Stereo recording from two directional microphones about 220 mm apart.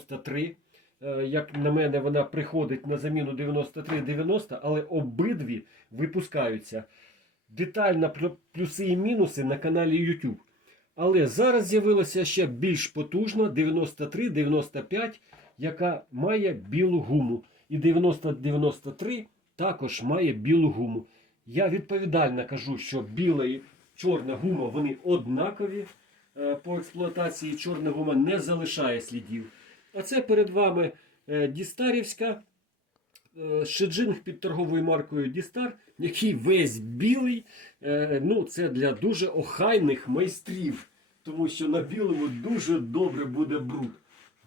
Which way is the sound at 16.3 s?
90° right.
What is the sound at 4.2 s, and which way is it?
Speech, 40° right (ahead or behind).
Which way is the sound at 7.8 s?
35° right (ahead or behind).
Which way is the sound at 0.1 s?
90° right.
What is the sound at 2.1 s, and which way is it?
Speech, 30° right (ahead or behind).